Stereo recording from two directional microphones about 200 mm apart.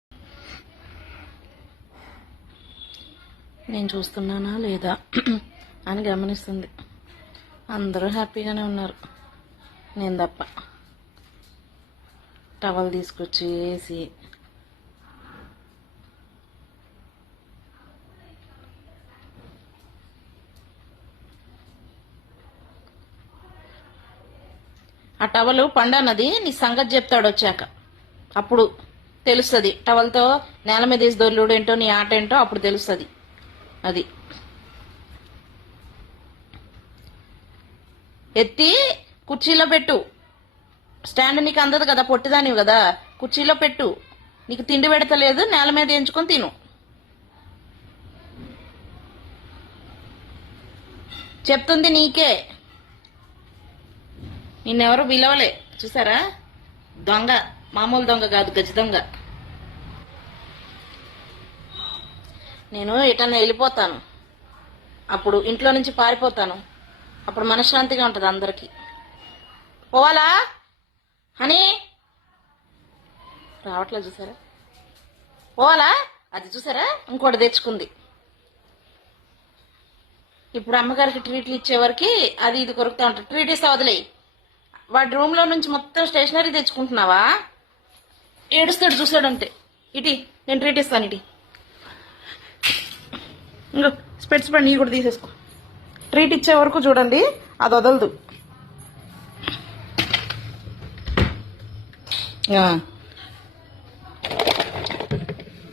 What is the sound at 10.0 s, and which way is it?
A woman's voice, 20° left (ahead or behind).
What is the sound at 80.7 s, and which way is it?
A woman's voice, 20° left (ahead or behind).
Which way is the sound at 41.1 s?
20° left (ahead or behind).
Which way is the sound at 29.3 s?
20° left (ahead or behind).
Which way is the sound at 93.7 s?
5° right (ahead or behind).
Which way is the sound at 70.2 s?
20° left (ahead or behind).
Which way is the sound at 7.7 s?
15° left (ahead or behind).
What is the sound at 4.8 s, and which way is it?
Speech, 15° left (ahead or behind).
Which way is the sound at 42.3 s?
15° left (ahead or behind).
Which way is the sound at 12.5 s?
20° left (ahead or behind).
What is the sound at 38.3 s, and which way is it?
A woman's voice, 20° left (ahead or behind).